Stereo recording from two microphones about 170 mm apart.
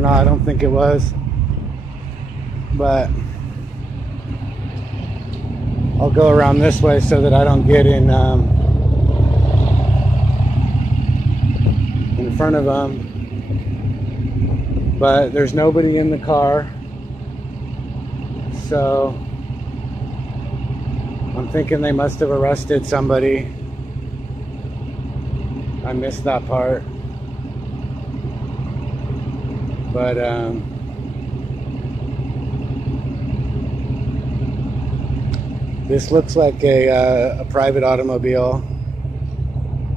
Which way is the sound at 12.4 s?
10° left (ahead or behind).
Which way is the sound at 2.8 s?
Centre (ahead or behind).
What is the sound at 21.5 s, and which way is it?
Speech, 15° left (ahead or behind).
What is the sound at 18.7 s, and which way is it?
Speech, 15° left (ahead or behind).